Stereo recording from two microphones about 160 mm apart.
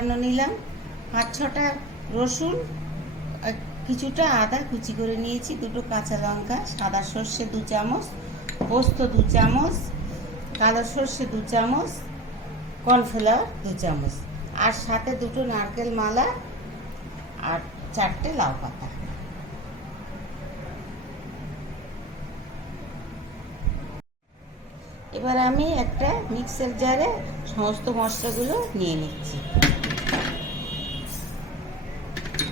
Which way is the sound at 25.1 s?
40° right (ahead or behind).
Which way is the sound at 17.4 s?
45° right (ahead or behind).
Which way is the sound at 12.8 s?
40° right (ahead or behind).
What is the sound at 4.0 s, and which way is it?
A woman's voice, 45° right (ahead or behind).